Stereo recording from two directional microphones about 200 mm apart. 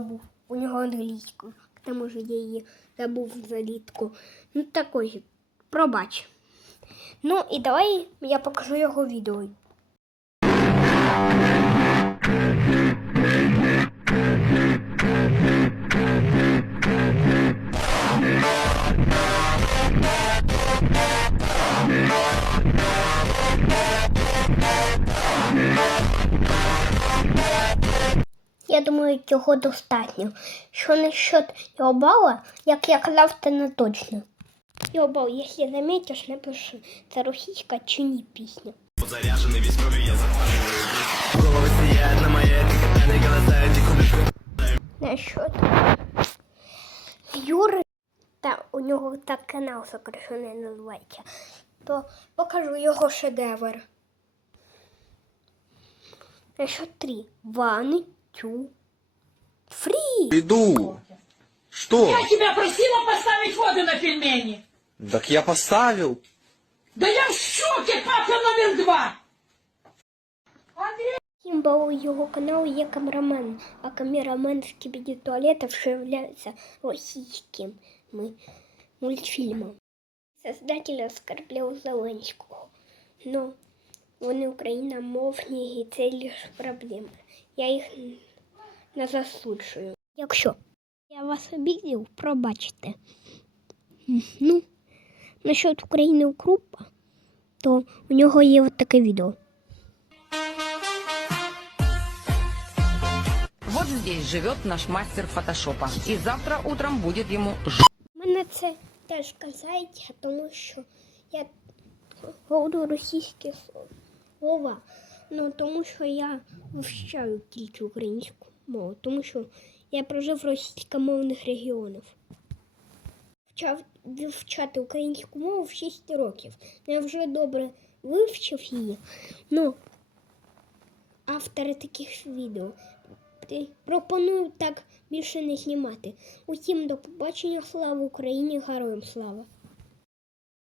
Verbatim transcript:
був у нього англійською, тому що я її забув залітку. Ну такої, пробач. Ну і давай я покажу його відео. Я думаю, цього достатньо. Що насчет його бала, як я казав, це не точно. Його бал, якщо заметиш, напиши, це російська чи ні пісня. Заряжений весь кров'ю, я запалюю. Голови сіяють на моє, не голосають і куплю. Насчет Юри, та у нього так канал сокращений називається, то покажу його шедевр. Насчет три. One, two, three. Иду. Что? Я тебя просила поставить воду на пельмени. Так я поставил. Да я в шоке, папа номер два. Андрей. Символ його каналу є камерамен, а камерамен з Скібіді Туалета вживляється російськими мультфільмами. Создатель оскорбляв Зеленського. Но вони україномовні, і це лише проблеми. Я їх не засуджую. Якщо я вас обідів, пробачте. Ну, насчет України у Крупа, то у нього є от таке відео. Вот здесь живет наш мастер фотошопа. И завтра утром будет ему ж... Мене це теж казається, тому що я говорю російські слова. Ну, тому що я вивчаю тільки українську мову, тому що я прожив в російськомовних регіонах. Почав вивчати українську мову в шість років. Я вже добре вивчив її. Ну, автори таких відео пропоную так більше не знімати. Усім до побачення, слава Україні, героям слава!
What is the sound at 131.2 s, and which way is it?
A woman's voice, 30° right (ahead or behind).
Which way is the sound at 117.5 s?
30° right (ahead or behind).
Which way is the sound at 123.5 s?
35° right (ahead or behind).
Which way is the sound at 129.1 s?
5° right (ahead or behind).